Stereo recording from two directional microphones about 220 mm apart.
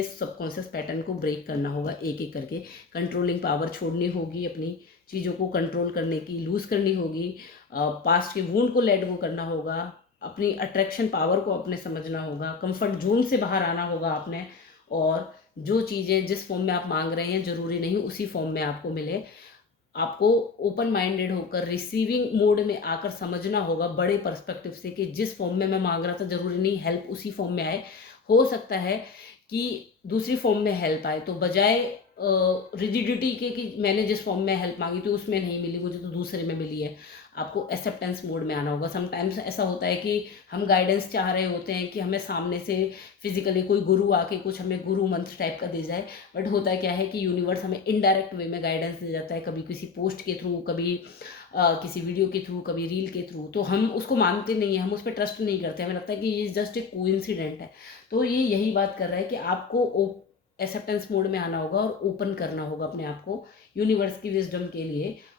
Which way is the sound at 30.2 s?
45° left (ahead or behind).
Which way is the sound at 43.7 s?
45° left (ahead or behind).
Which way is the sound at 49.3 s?
45° left (ahead or behind).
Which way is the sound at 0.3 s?
45° left (ahead or behind).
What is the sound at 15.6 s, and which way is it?
Speech, 45° left (ahead or behind).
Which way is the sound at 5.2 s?
40° left (ahead or behind).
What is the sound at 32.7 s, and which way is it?
Speech, 45° left (ahead or behind).